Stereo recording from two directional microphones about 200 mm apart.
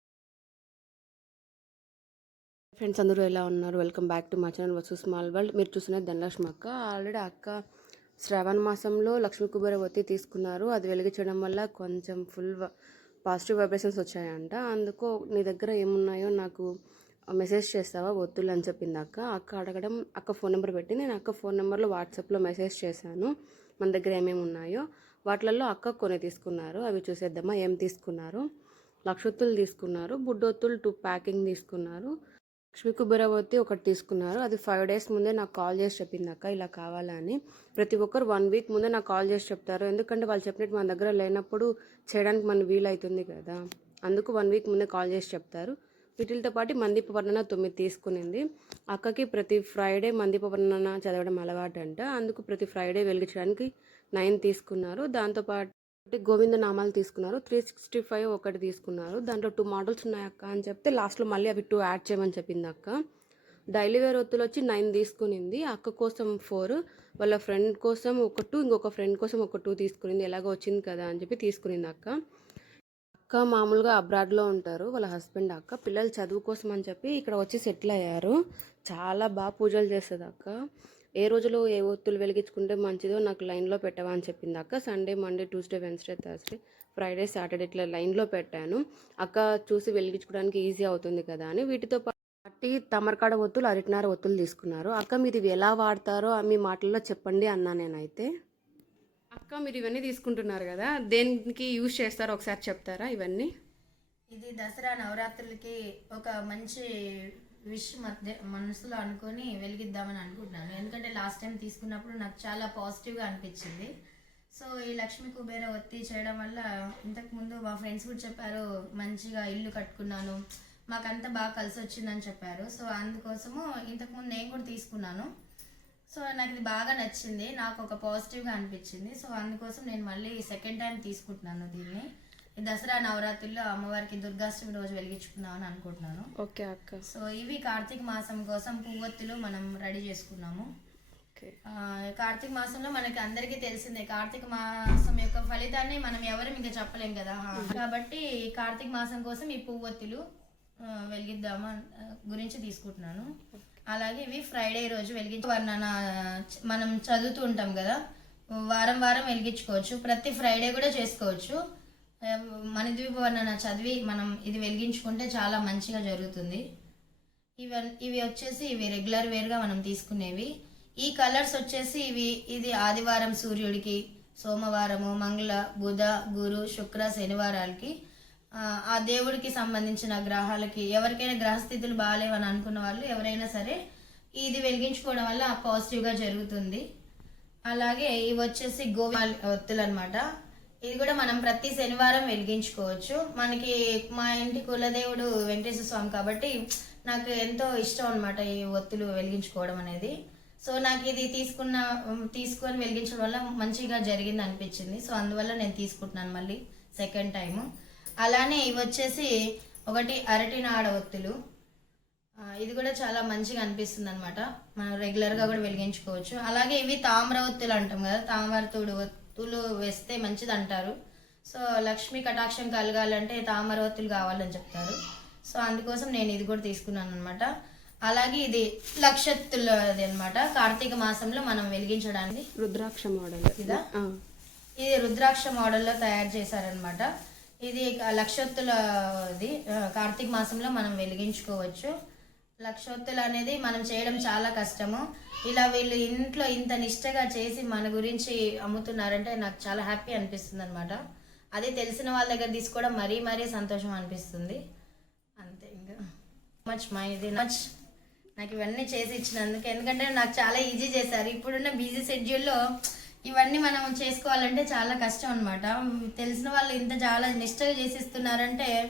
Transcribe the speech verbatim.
Friends అందరూ ఎలా ఉన్నారు? వెల్కమ్ బ్యాక్ టు మా ఛానల్ వసు స్మాల్ వరల్డ్. మీరు చూస్తున్నది ధనలక్ష్మి అక్క. ఆల్రెడీ అక్క శ్రావణ మాసంలో లక్ష్మీ కుబేర ఒత్తి తీసుకున్నారు. అది వెలిగించడం వల్ల కొంచెం ఫుల్ పాజిటివ్ వైబ్రేషన్స్ వచ్చాయంట. అందుకు నీ దగ్గర ఏమున్నాయో నాకు మెసేజ్ చేస్తావా ఒత్తులు అని చెప్పింది అక్క. అక్క అడగడం అక్క ఫోన్ నెంబర్ పెట్టి నేను అక్క ఫోన్ నెంబర్లో వాట్సాప్లో మెసేజ్ చేశాను మన దగ్గర ఏమేమి ఉన్నాయో. వాటిలలో అక్క కొన్ని తీసుకున్నారు. అవి చూసేద్దామా ఏం తీసుకున్నారు. లక్షొత్తులు తీసుకున్నారు, బుడ్డొత్తులు టూ ప్యాకింగ్ తీసుకున్నారు, లక్ష్మీ కుబేర ఒత్తి ఒకటి తీసుకున్నారు. అది ఫైవ్ డేస్ ముందే నాకు కాల్ చేసి చెప్పింది అక్క ఇలా కావాలని. ప్రతి ఒక్కరు వన్ వీక్ ముందే నాకు కాల్ చేసి చెప్తారు, ఎందుకంటే వాళ్ళు చెప్పినట్టు మన దగ్గర లేనప్పుడు చేయడానికి మన వీలవుతుంది కదా, అందుకు వన్ వీక్ ముందే కాల్ చేసి చెప్తారు. వీటితో పాటు మందీప వర్ణన తొమ్మిది తీసుకునింది. అక్కకి ప్రతి ఫ్రైడే మందీప వర్ణన చదవడం అలవాటు అంట, అందుకు ప్రతి ఫ్రైడే వెలిగించడానికి నైన్ తీసుకున్నారు. దాంతోపాటు గోవింద నామాలు తీసుకున్నారు. త్రీ సిక్స్టీ ఫైవ్ ఒకటి తీసుకున్నారు. దాంట్లో టూ మోడల్స్ ఉన్నాయి అక్క అని చెప్తే లాస్ట్లో మళ్ళీ అవి టూ యాడ్ చేయమని చెప్పింది అక్క. డైలీ వేర్ ఒత్తులు వచ్చి నైన్ తీసుకునింది. అక్క కోసం ఫోర్, వాళ్ళ ఫ్రెండ్ కోసం ఒక టూ, ఇంకొక ఫ్రెండ్ కోసం ఒక టూ తీసుకునింది. ఎలాగో వచ్చింది కదా అని చెప్పి తీసుకునింది అక్క. అక్క మామూలుగా అబ్రాడ్లో ఉంటారు వాళ్ళ హస్బెండ్. అక్క పిల్లలు చదువు కోసం అని చెప్పి ఇక్కడ వచ్చి సెటిల్ అయ్యారు. చాలా బాగా పూజలు చేస్తుంది అక్క. ఏ రోజులో ఏ ఒత్తులు వెలిగించుకుంటే మంచిదో నాకు లైన్లో పెట్టవా అని చెప్పింది అక్క. Sunday, Monday, Tuesday, Wednesday, Thursday, Friday, Saturday ఇట్లా లైన్లో పెట్టాను. అక్క చూసి వెలిగించుకోవడానికి ఈజీ అవుతుంది కదా అని. వీటితో పాటు తమరకాడ ఒత్తులు, అరటినార ఒత్తులు తీసుకున్నారు. అక్క మీరు ఇవి ఎలా వాడతారో మీ మాటల్లో చెప్పండి అన్నా నేనైతే. అక్క మీరు ఇవన్నీ తీసుకుంటున్నారు కదా, దేనికి యూజ్ చేస్తారో ఒకసారి చెప్తారా ఇవన్నీ? ఇది దసరా నవరాత్రులకి ఒక మంచి విష్ మధ్య మనసులో అనుకొని వెలిగిద్దామని అనుకుంటున్నాను. ఎందుకంటే లాస్ట్ టైం తీసుకున్నప్పుడు నాకు చాలా పాజిటివ్గా అనిపించింది. సో ఈ లక్ష్మీ కుబేర ఒత్తి చేయడం వల్ల ఇంతకుముందు మా ఫ్రెండ్స్ కూడా చెప్పారు, మంచిగా ఇల్లు కట్టుకున్నాను, మాకంతా బాగా కలిసి వచ్చిందని చెప్పారు. సో అందుకోసము ఇంతకుముందు నేను కూడా తీసుకున్నాను. సో నాకు ఇది బాగా నచ్చింది, నాకు ఒక పాజిటివ్గా అనిపించింది. సో అందుకోసం నేను మళ్ళీ సెకండ్ టైం తీసుకుంటున్నాను దీన్ని. దసరా నవరాత్రుల్లో అమ్మవారికి దుర్గాష్టమి రోజు వెలిగించుకున్నామని అనుకుంటున్నాను. ఓకే అక్క. సో ఇవి కార్తీక మాసం కోసం పువ్వొత్తులు మనం రెడీ చేసుకున్నాము. కార్తీక మాసంలో మనకి అందరికీ తెలిసిందే, కార్తీక మాసం యొక్క ఫలితాన్ని మనం ఎవరు ఇంకా చెప్పలేం కదా, కాబట్టి కార్తీక మాసం కోసం ఈ పువ్వొత్తులు వెలిగిద్దామా గురించి తీసుకుంటున్నాను. అలాగే ఇవి ఫ్రైడే రోజు వెలిగించే వర్ణన మనం చదువుతూ ఉంటాం కదా, వారం వారం వెలిగించుకోవచ్చు, ప్రతి ఫ్రైడే కూడా చేసుకోవచ్చు. మణిద్వీప వర్ణన చదివి మనం ఇది వెలిగించుకుంటే చాలా మంచిగా జరుగుతుంది. ఇవి ఇవి వచ్చేసి ఇవి రెగ్యులర్ వేర్గా మనం తీసుకునేవి. ఈ కలర్స్ వచ్చేసి ఇవి ఇది ఆదివారం సూర్యుడికి, సోమవారము, మంగళ, బుధ, గురు, శుక్ర, శనివారాలకి ఆ దేవుడికి సంబంధించిన గ్రహాలకి, ఎవరికైనా గ్రహస్థితులు బాగాలేవని అనుకున్న వాళ్ళు ఎవరైనా సరే ఇది వెలిగించుకోవడం వల్ల పాజిటివ్గా జరుగుతుంది. అలాగే ఇవి వచ్చేసి గోవింద ఒత్తులు అనమాట. ఇది కూడా మనం ప్రతి శనివారం వెలిగించుకోవచ్చు. మనకి మా ఇంటి కులదేవుడు వెంకటేశ్వర స్వామి కాబట్టి నాకు ఎంతో ఇష్టం అనమాట ఈ ఒత్తులు వెలిగించుకోవడం అనేది. సో నాకు ఇది తీసుకున్న తీసుకొని వెలిగించడం వల్ల మంచిగా జరిగింది అనిపించింది. సో అందువల్ల నేను తీసుకుంటున్నాను మళ్ళీ సెకండ్ టైము. అలానే ఇవి వచ్చేసి ఒకటి అరటినాడ ఒత్తులు. ఇది కూడా చాలా మంచిగా అనిపిస్తుంది అనమాట, మనం రెగ్యులర్గా కూడా వెలిగించుకోవచ్చు. అలాగే ఇవి తామ్ర ఒత్తులు అంటాం కదా, తామరతూడు ఒత్తులు వేస్తే మంచిది అంటారు. సో లక్ష్మీ కటాక్షం కలగాలంటే తామర ఒత్తులు కావాలని చెప్తారు. సో అందుకోసం నేను ఇది కూడా తీసుకున్నాను అనమాట. అలాగే ఇది లక్షత్తులది అనమాట, కార్తీక మాసంలో మనం వెలిగించడానికి రుద్రాక్ష మోడల్ ఇదా, ఇది రుద్రాక్ష మోడల్లో తయారు చేశారనమాట. ఇది లక్షొత్తులది కార్తీక మాసంలో మనం వెలిగించుకోవచ్చు. లక్షొత్తులు అనేది మనం చేయడం చాలా కష్టము. ఇలా వీళ్ళు ఇంట్లో ఇంత నిష్టగా చేసి మన గురించి అమ్ముతున్నారంటే నాకు చాలా హ్యాపీ అనిపిస్తుంది అనమాట. అది తెలిసిన వాళ్ళ దగ్గర తీసుకోవడం మరీ మరీ సంతోషం అనిపిస్తుంది. అంతే. ఇంకా మచ్ మై ఇది మచ్ నాకు ఇవన్నీ చేసి ఇచ్చినందుకు, ఎందుకంటే నాకు చాలా ఈజీ చేశారు. ఇప్పుడున్న బిజీ షెడ్యూల్లో ఇవన్నీ మనం చేసుకోవాలంటే చాలా కష్టం అనమాట. తెలిసిన వాళ్ళు ఇంత చాలా నిష్టగా చేసిస్తున్నారంటే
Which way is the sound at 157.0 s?
5° left (ahead or behind).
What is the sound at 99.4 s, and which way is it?
A woman's voice, centre (ahead or behind).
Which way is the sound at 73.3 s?
25° right (ahead or behind).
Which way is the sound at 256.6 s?
Centre (ahead or behind).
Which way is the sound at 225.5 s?
5° left (ahead or behind).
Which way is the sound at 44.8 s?
10° right (ahead or behind).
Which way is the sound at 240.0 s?
5° left (ahead or behind).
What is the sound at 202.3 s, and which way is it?
A woman's voice, 5° left (ahead or behind).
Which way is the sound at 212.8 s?
5° left (ahead or behind).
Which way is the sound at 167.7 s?
5° left (ahead or behind).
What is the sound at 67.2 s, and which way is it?
Speech, centre (ahead or behind).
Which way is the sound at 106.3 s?
15° left (ahead or behind).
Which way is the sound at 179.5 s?
5° left (ahead or behind).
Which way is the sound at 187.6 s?
5° left (ahead or behind).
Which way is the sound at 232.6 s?
5° right (ahead or behind).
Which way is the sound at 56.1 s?
20° right (ahead or behind).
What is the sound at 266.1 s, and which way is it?
A woman's voice, 5° left (ahead or behind).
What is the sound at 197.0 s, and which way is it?
A woman's voice, 5° left (ahead or behind).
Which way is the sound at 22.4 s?
15° right (ahead or behind).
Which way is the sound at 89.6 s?
5° right (ahead or behind).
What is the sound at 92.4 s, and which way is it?
Speech, 15° right (ahead or behind).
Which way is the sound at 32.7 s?
30° right (ahead or behind).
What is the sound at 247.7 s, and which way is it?
A woman's voice, centre (ahead or behind).